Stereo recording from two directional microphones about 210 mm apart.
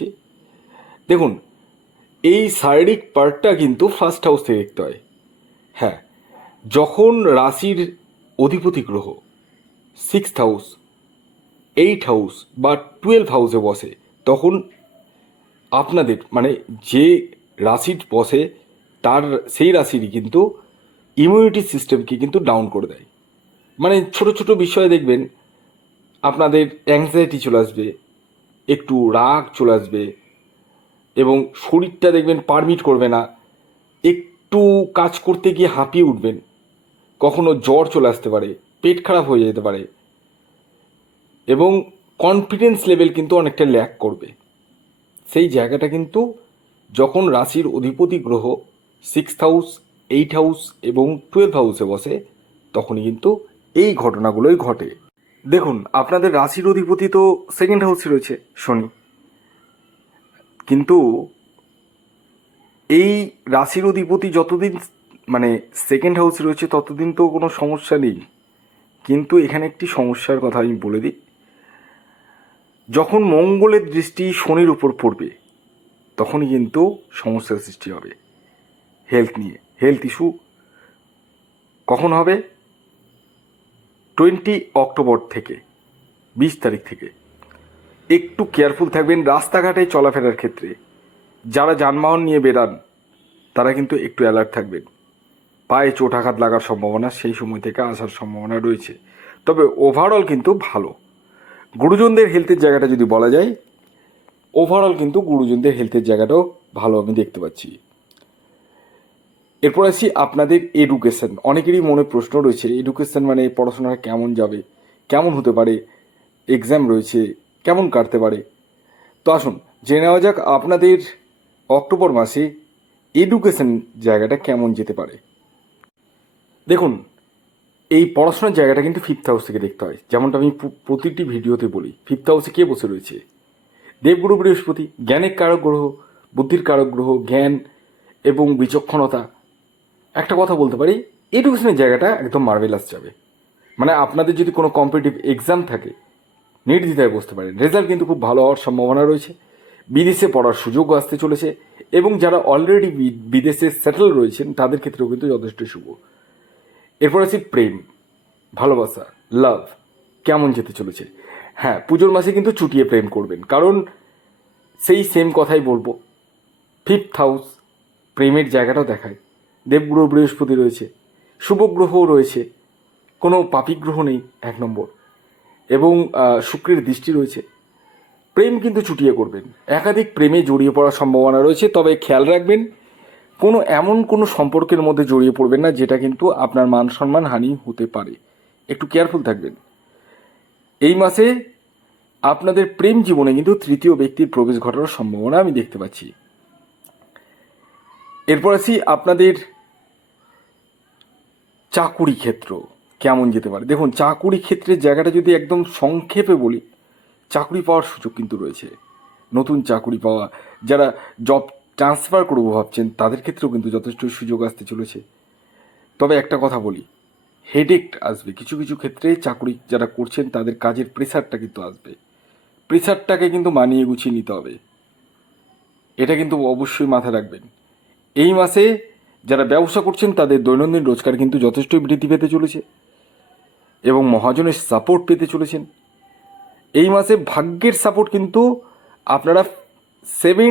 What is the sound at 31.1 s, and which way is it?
Speech, 25° right (ahead or behind).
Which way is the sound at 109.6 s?
20° right (ahead or behind).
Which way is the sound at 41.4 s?
25° right (ahead or behind).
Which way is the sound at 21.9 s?
25° right (ahead or behind).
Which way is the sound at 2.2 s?
30° right (ahead or behind).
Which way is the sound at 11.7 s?
30° right (ahead or behind).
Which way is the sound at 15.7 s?
25° right (ahead or behind).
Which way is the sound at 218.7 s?
20° right (ahead or behind).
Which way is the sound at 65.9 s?
10° right (ahead or behind).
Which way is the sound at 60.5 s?
10° right (ahead or behind).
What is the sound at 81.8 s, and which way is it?
Speech, 10° right (ahead or behind).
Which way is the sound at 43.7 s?
25° right (ahead or behind).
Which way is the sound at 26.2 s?
30° right (ahead or behind).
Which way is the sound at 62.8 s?
15° right (ahead or behind).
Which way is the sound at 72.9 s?
10° right (ahead or behind).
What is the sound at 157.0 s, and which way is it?
Speech, 20° right (ahead or behind).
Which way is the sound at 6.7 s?
25° right (ahead or behind).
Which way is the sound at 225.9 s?
25° right (ahead or behind).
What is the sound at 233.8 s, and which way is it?
Speech, 20° right (ahead or behind).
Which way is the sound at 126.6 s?
20° right (ahead or behind).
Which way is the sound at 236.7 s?
20° right (ahead or behind).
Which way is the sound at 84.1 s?
10° right (ahead or behind).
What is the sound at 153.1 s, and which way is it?
Speech, 20° right (ahead or behind).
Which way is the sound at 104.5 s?
30° right (ahead or behind).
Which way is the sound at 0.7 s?
30° right (ahead or behind).